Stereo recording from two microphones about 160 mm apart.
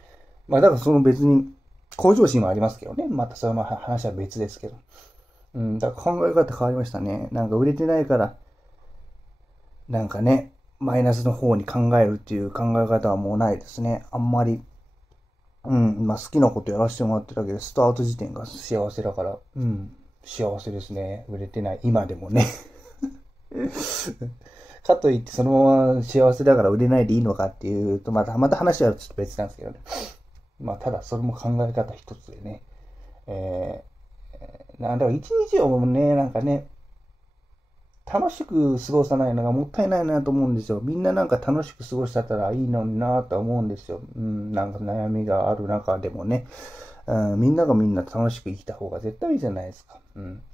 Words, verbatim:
まあだからその別に向上心はありますけどね。またその話は別ですけど。うん、だから考え方変わりましたね。なんか売れてないから、なんかね、マイナスの方に考えるっていう考え方はもうないですね。あんまり、うん、まあ好きなことやらせてもらってるだけで、スタート時点が幸せだから、うん、幸せですね。売れてない、今でもね。かといってそのまま幸せだから売れないでいいのかっていうと、また、また話はちょっと別なんですけどね。まあただそれも考え方一つでね。えー、なんだろう、一日をもね、なんかね、楽しく過ごさないのがもったいないなと思うんですよ。みんななんか楽しく過ごしたらいいのになと思うんですよ。うん、なんか悩みがある中でもね、うん、みんながみんな楽しく生きた方が絶対いいじゃないですか。うん。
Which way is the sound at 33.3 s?
5° right (ahead or behind).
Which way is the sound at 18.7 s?
5° right (ahead or behind).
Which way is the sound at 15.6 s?
5° left (ahead or behind).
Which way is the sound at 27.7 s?
25° left (ahead or behind).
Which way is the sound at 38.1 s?
10° right (ahead or behind).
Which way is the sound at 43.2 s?
15° right (ahead or behind).